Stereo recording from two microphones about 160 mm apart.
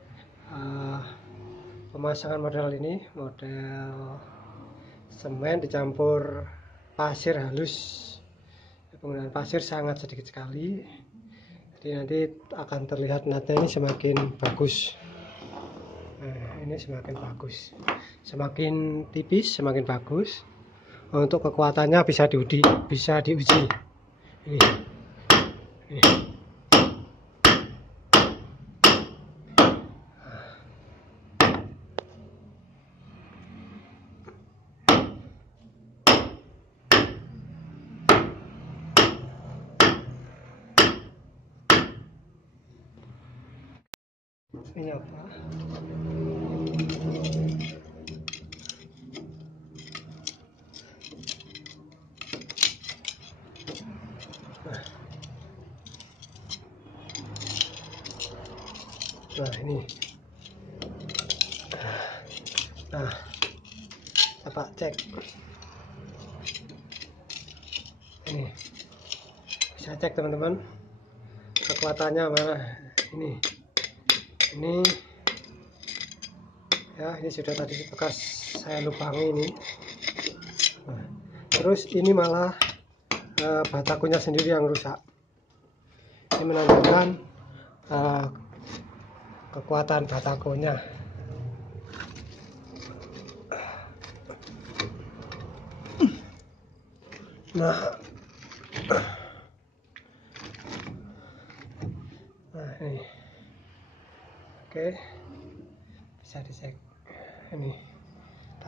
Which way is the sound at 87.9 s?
25° left (ahead or behind).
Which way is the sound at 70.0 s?
20° left (ahead or behind).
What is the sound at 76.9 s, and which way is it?
Speech, 15° left (ahead or behind).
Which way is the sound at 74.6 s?
15° left (ahead or behind).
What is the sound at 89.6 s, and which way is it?
A man's voice, 25° left (ahead or behind).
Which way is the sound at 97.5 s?
20° left (ahead or behind).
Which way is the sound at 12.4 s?
40° left (ahead or behind).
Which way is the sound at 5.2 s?
30° left (ahead or behind).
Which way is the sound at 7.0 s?
30° left (ahead or behind).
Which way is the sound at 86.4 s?
35° left (ahead or behind).